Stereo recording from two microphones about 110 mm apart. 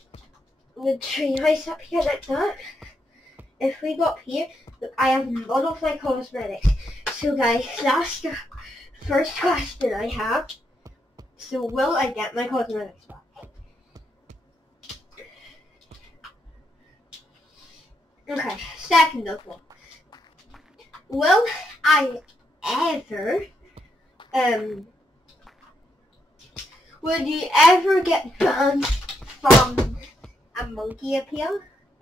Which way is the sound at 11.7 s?
Centre (ahead or behind).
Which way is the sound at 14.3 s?
90° right.